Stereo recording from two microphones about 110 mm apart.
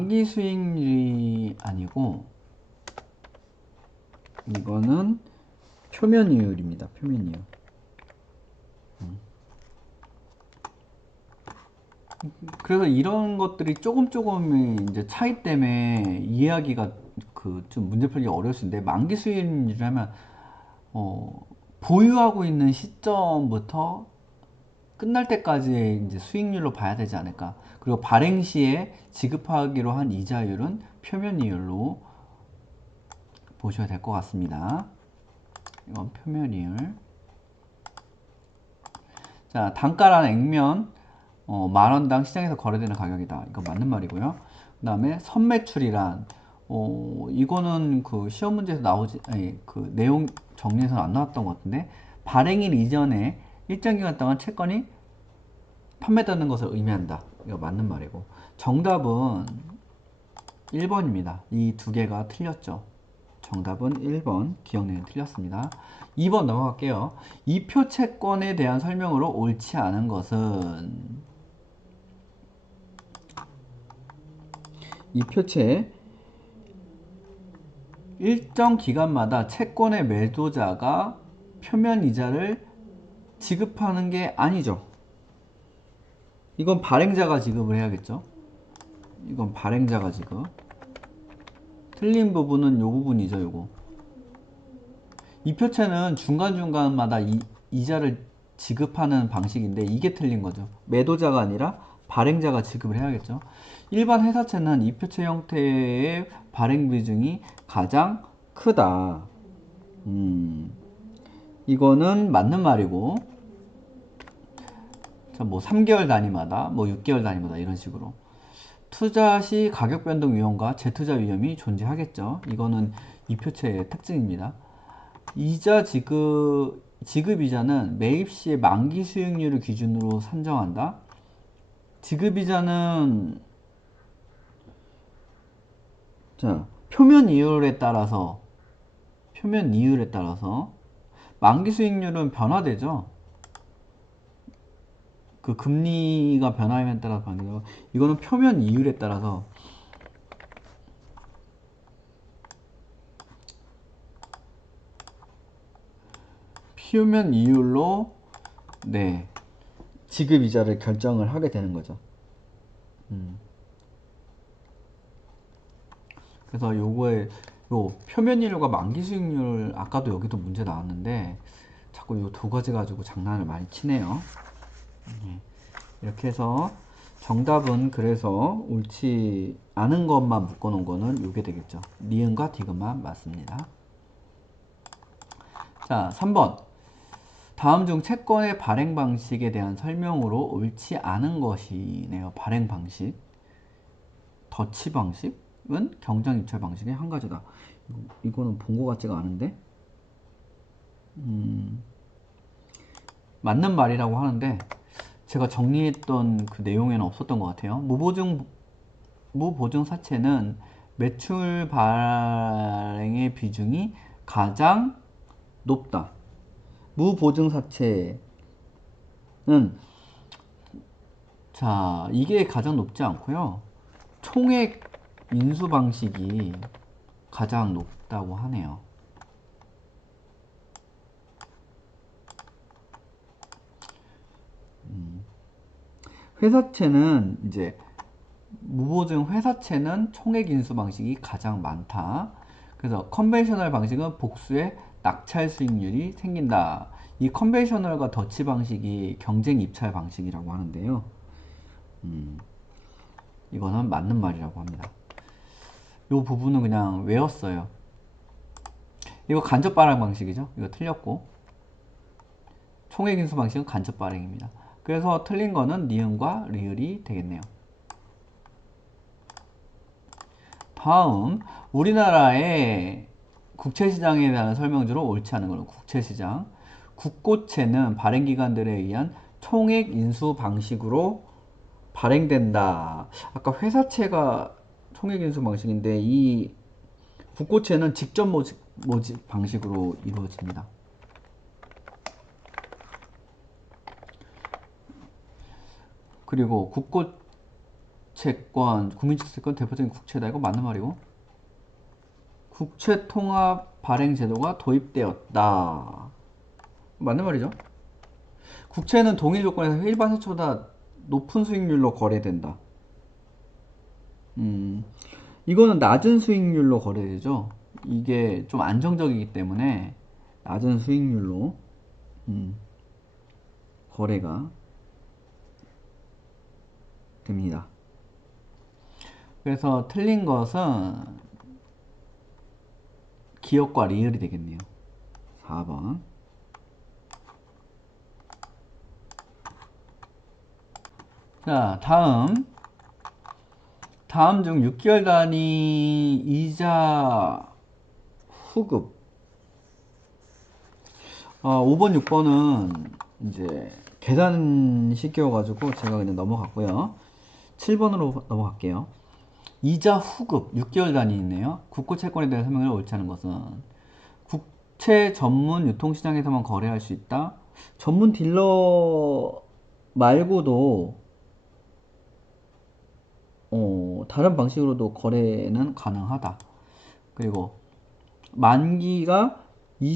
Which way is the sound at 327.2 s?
15° right (ahead or behind).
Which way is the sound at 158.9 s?
10° right (ahead or behind).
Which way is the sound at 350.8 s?
15° right (ahead or behind).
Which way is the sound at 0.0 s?
10° right (ahead or behind).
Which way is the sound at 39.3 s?
10° right (ahead or behind).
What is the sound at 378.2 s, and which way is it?
Speech, 10° right (ahead or behind).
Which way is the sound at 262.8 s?
10° right (ahead or behind).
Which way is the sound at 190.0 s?
10° right (ahead or behind).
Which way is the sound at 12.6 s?
15° right (ahead or behind).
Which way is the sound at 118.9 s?
10° right (ahead or behind).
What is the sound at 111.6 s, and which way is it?
Speech, 15° right (ahead or behind).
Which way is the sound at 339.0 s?
20° left (ahead or behind).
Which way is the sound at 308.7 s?
10° right (ahead or behind).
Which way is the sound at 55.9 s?
10° right (ahead or behind).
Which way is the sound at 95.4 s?
10° right (ahead or behind).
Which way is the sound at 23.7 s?
10° right (ahead or behind).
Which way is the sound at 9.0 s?
5° right (ahead or behind).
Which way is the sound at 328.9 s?
10° right (ahead or behind).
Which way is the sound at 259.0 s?
10° right (ahead or behind).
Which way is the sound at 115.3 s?
10° right (ahead or behind).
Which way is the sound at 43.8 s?
10° right (ahead or behind).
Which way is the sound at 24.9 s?
5° right (ahead or behind).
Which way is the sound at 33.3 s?
10° right (ahead or behind).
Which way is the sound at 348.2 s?
15° right (ahead or behind).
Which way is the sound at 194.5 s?
10° right (ahead or behind).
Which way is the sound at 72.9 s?
20° left (ahead or behind).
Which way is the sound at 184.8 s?
20° left (ahead or behind).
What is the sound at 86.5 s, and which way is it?
Speech, 15° right (ahead or behind).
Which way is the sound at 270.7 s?
10° right (ahead or behind).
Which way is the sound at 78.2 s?
15° right (ahead or behind).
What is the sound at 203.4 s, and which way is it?
Speech, 10° right (ahead or behind).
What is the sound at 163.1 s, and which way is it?
Speech, 10° right (ahead or behind).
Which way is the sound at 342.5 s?
25° left (ahead or behind).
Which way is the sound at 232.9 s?
20° left (ahead or behind).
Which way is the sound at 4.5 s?
15° right (ahead or behind).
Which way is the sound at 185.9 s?
10° right (ahead or behind).